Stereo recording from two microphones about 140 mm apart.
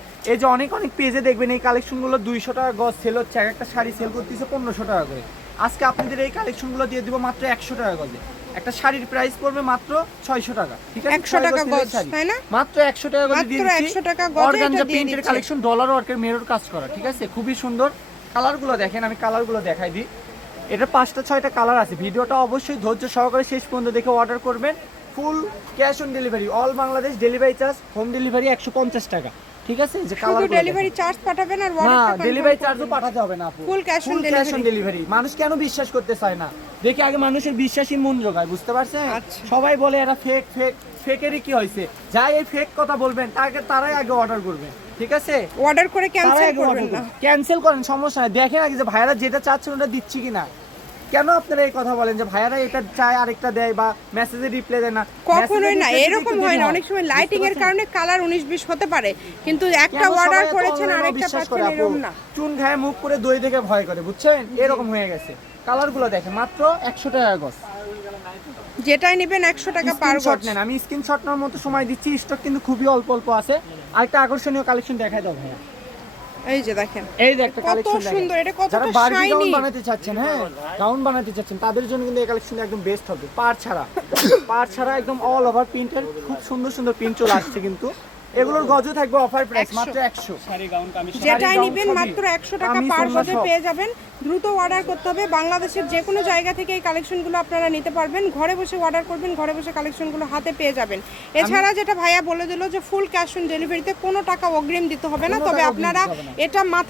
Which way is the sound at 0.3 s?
10° right (ahead or behind).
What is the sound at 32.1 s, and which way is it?
Speech, 15° right (ahead or behind).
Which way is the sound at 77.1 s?
70° right (ahead or behind).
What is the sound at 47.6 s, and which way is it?
Speech, 30° right (ahead or behind).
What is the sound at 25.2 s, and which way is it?
Speech, 25° right (ahead or behind).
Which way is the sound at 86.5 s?
20° right (ahead or behind).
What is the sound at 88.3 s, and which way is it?
Speech, 25° right (ahead or behind).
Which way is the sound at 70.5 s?
20° right (ahead or behind).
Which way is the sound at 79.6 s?
30° right (ahead or behind).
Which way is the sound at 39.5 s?
60° right (ahead or behind).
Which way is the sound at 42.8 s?
15° right (ahead or behind).